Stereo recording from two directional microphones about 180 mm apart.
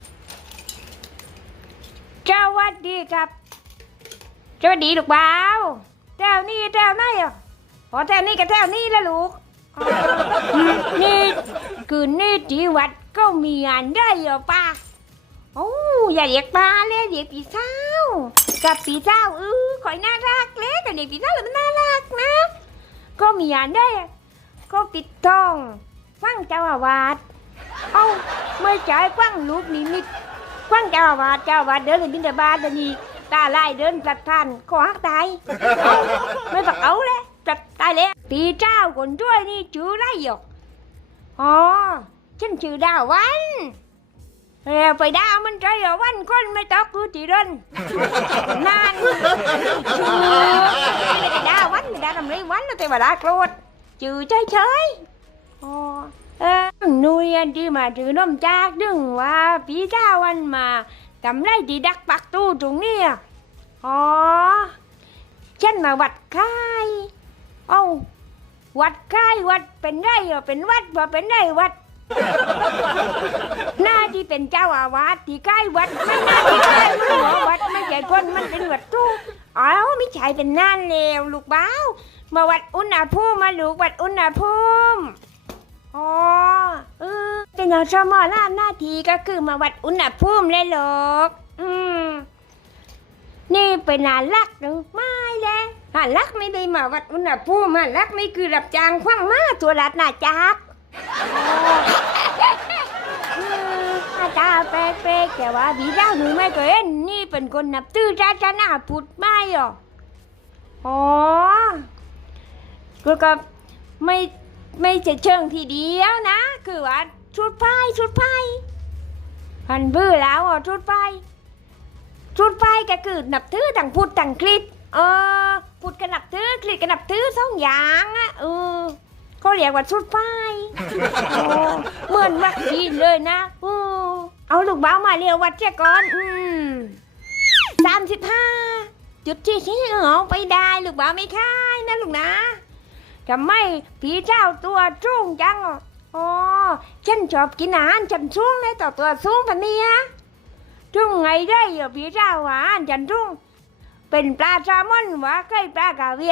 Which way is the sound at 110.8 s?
Centre (ahead or behind).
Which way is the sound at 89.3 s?
30° left (ahead or behind).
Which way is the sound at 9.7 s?
Centre (ahead or behind).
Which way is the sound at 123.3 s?
25° left (ahead or behind).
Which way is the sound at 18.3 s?
Centre (ahead or behind).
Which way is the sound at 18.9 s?
15° left (ahead or behind).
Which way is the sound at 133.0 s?
25° left (ahead or behind).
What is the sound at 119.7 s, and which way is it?
A woman's voice, 20° left (ahead or behind).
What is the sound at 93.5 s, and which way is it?
A child's voice, 20° left (ahead or behind).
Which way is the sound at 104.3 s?
20° left (ahead or behind).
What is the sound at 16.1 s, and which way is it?
Speech, 5° right (ahead or behind).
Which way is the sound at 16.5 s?
15° left (ahead or behind).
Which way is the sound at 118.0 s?
30° left (ahead or behind).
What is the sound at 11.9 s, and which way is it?
A woman's voice, 25° left (ahead or behind).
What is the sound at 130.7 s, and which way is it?
Speech, centre (ahead or behind).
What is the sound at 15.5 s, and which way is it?
Speech, 20° right (ahead or behind).